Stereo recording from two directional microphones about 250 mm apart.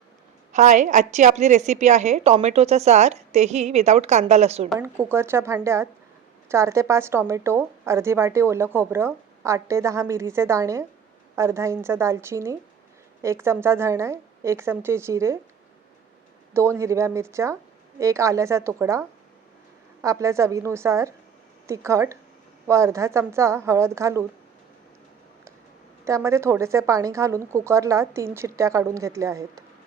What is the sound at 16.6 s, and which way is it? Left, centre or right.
A woman's voice, centre.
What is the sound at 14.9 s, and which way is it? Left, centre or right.
A woman's voice, centre.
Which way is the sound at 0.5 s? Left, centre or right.
Right.